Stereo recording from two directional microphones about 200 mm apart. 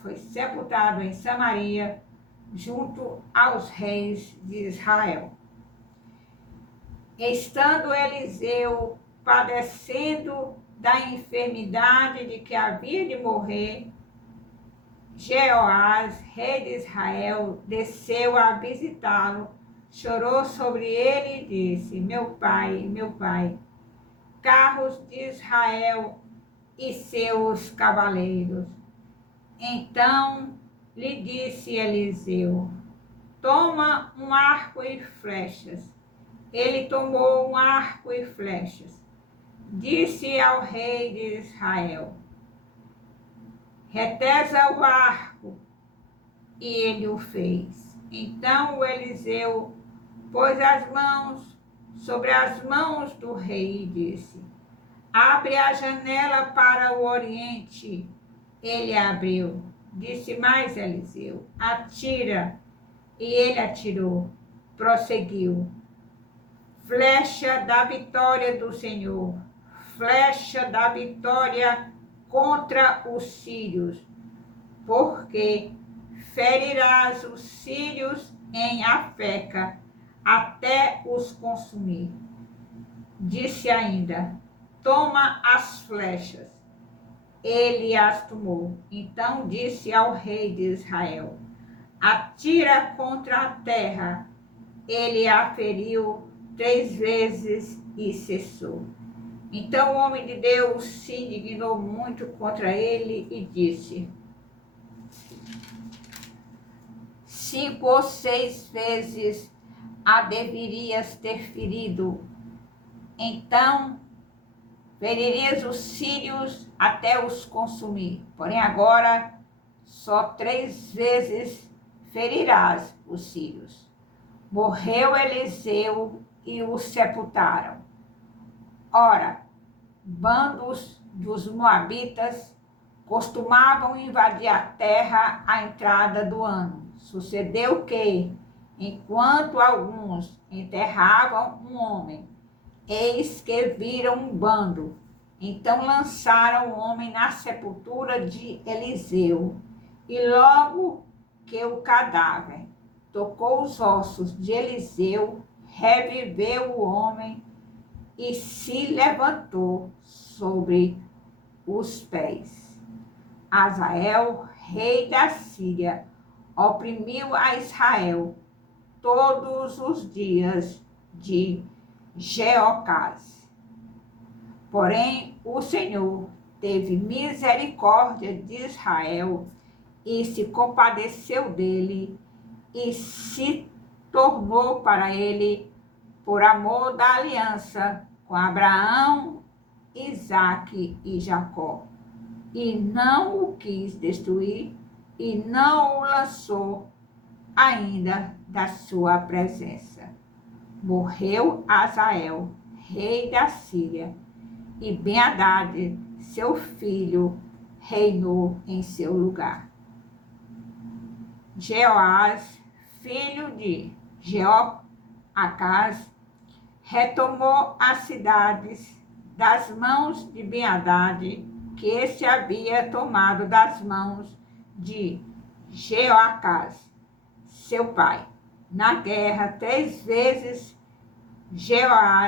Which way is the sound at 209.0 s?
20° left (ahead or behind).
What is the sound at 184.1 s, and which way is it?
A woman's voice, 20° left (ahead or behind).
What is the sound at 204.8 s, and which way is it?
A woman's voice, 20° left (ahead or behind).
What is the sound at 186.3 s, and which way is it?
A woman's voice, 20° left (ahead or behind).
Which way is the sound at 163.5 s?
20° left (ahead or behind).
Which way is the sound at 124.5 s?
25° left (ahead or behind).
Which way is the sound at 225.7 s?
20° left (ahead or behind).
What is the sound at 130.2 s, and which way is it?
Speech, 20° left (ahead or behind).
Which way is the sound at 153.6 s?
20° left (ahead or behind).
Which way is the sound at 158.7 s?
20° left (ahead or behind).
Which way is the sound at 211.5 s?
20° left (ahead or behind).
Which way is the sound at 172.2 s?
20° left (ahead or behind).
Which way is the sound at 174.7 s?
20° left (ahead or behind).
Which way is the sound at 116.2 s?
25° left (ahead or behind).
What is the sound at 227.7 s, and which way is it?
Speech, 20° left (ahead or behind).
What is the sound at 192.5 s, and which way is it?
A woman's voice, 20° left (ahead or behind).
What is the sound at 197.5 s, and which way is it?
A woman's voice, 20° left (ahead or behind).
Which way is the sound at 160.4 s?
20° left (ahead or behind).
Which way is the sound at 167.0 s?
20° left (ahead or behind).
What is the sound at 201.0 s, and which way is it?
A woman's voice, 20° left (ahead or behind).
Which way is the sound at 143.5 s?
20° left (ahead or behind).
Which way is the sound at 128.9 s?
20° left (ahead or behind).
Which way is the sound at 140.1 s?
20° left (ahead or behind).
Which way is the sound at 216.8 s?
20° left (ahead or behind).